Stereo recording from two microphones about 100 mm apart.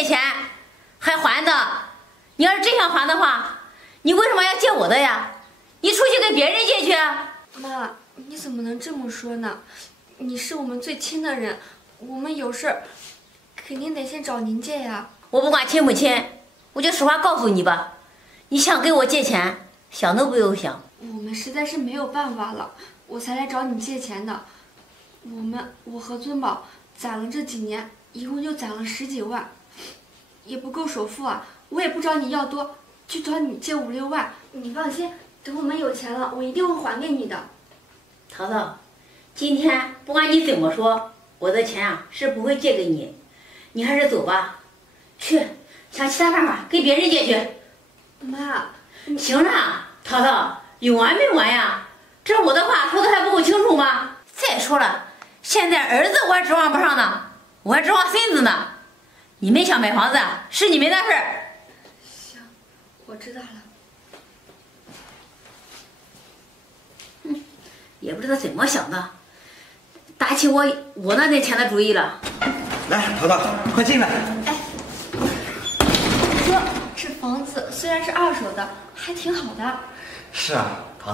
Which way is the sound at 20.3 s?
Centre (ahead or behind).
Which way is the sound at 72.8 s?
15° left (ahead or behind).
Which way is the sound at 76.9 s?
10° left (ahead or behind).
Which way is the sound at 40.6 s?
5° right (ahead or behind).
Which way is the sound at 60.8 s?
Centre (ahead or behind).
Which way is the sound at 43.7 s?
5° right (ahead or behind).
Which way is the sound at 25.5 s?
Centre (ahead or behind).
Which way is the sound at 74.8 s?
15° left (ahead or behind).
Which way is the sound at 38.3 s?
5° right (ahead or behind).